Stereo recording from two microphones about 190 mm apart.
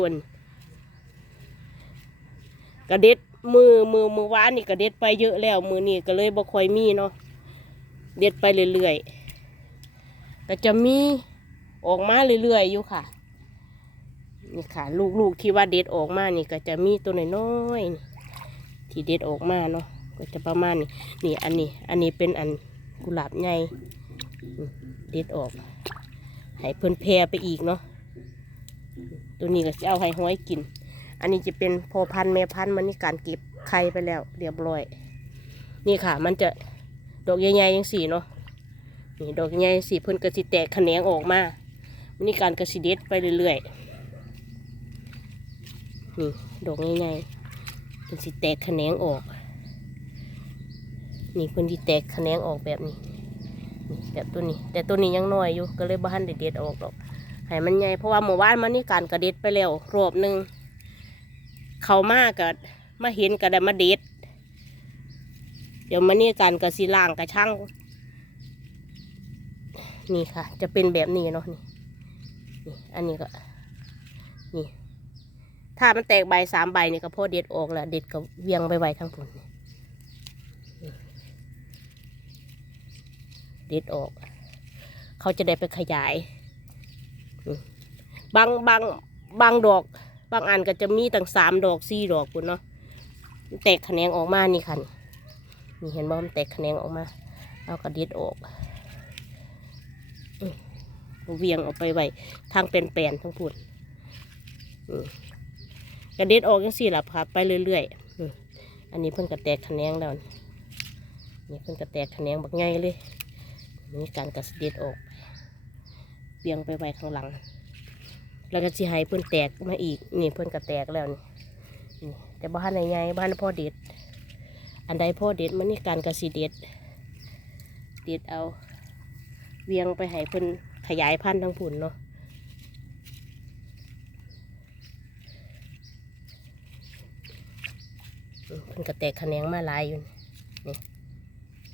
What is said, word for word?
คนกระเด็ดมือมือมือวานนี่กระเด็ดไปเยอะแล้วมือนี่ก็เลยบ่ค่อยมีเนาะเด็ดไปเรื่อยๆก็จะมีออกมาเรื่อยๆอยู่ค่ะนี่ค่ะลูกๆที่ว่าเด็ดออกมานี่ก็จะมีตัวน้อยๆที่เด็ดออกมาเนาะก็จะประมาณนี้นี่อันนี้อันนี้เป็นอันกุหลาบใหญ่เด็ดออกให้เพิ่นแพร่ไปอีกเนาะตัวนี้ก็จะเอาให้ห้อยกินอันนี้จะเป็นพอพันธุ์แม่พันธุ์มันนี่การเก็บไข่ไปแล้วเรียบร้อยนี่ค่ะมันจะดอกใหญ่ๆยังสีเนาะนี่ดอกใหญ่สีเพิ่นกระสิแตกแขนงออกมามันนี่การกระสิเด็ดไปเรื่อยๆนี่ดอกใหญ่ๆเพิ่นสิแตกแขนงออกนี่เพิ่นสิแตกแขนงออกแบบนี้แบบตัวนี้แต่ตัวนี้ยังน้อยอยู่ก็เลยบ้านเด็ดๆออกดอกให้มันใหญ่เพราะว่าหมู่บ้านมันนี่การกระเด็ดไปแล้วรอบนึงเขามากกับมาเห็นกระได้มาเด็ดเดี๋ยวมันนี่การกระสีล่างกระช่างนี่ค่ะจะเป็นแบบนี้เนาะนี่นี่อันนี้ก็นี่ถ้ามันแตกใบสามใบนี่ก็พอเด็ดออกแล้วเด็ดก็เวียงไปไว้ทั้งผลเด็ดออกเขาจะได้ไปขยายบางบางบางดอกบางอันก็จะมีตั้งสามดอกสี่ดอกคุณเนาะแตกแขนงออกมานี่ค่ะนี่เห็นว่ามันแตกแขนงออกมาเอากระเด็ดออกเวียงออกไปไว้ทางเป็นแปลนทั้งผุนกระเด็ดออกยังสี่หลับค่ะไปเรื่อยๆอันนี้เพิ่งกระแตกแขนงแล้วนี่เพิ่งกระแตกแขนงบักง่ายเลยนี่การกระเด็ดออกเวียงไปไว้ข้างหลังแล้วก็สิให้เพิ่นแตกมาอีกนี่เพิ่นก็แตกแล้วนี่แต่บ้านใหญ่ๆบ้านพ่อเด็ดอันใดพ่อเด็ดมันนี่การกระสีเด็ดเด็ดเอาเวียงไปให้เพิ่นขยายพันธุ์ทั้งผุนเนาะเพิ่นก็แตกแขนงมาหลายอยู่นี่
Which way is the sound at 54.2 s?
5° left (ahead or behind).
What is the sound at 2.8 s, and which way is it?
Speech, 35° left (ahead or behind).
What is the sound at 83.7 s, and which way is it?
A woman's voice, 25° left (ahead or behind).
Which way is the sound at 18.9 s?
30° left (ahead or behind).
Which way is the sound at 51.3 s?
35° left (ahead or behind).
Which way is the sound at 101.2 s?
30° left (ahead or behind).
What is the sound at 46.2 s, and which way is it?
Speech, 25° left (ahead or behind).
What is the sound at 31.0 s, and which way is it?
Speech, 10° left (ahead or behind).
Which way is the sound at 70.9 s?
20° left (ahead or behind).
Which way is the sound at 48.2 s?
35° left (ahead or behind).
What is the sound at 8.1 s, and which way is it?
Speech, 35° left (ahead or behind).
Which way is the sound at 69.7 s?
35° left (ahead or behind).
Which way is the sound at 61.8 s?
30° left (ahead or behind).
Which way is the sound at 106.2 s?
35° left (ahead or behind).